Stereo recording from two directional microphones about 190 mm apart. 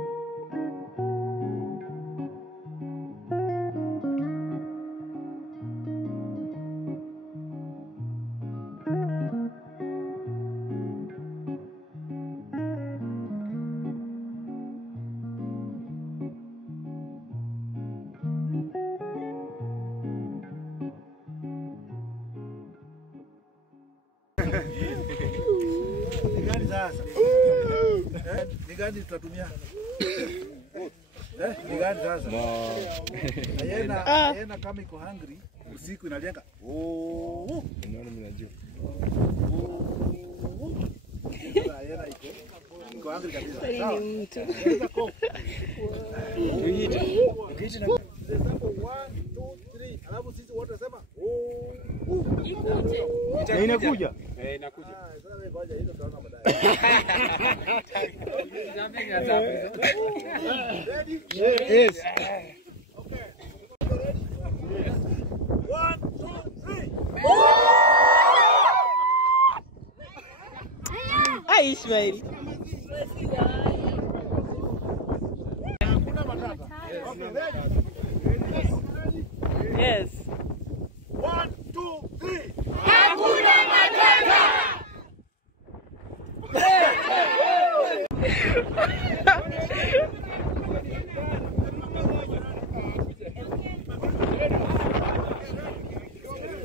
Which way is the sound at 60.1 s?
50° left (ahead or behind).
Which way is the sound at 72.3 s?
45° right (ahead or behind).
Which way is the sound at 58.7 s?
60° left (ahead or behind).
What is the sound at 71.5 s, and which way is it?
Speech, 20° left (ahead or behind).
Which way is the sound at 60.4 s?
40° right (ahead or behind).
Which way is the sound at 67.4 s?
50° right (ahead or behind).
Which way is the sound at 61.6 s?
60° left (ahead or behind).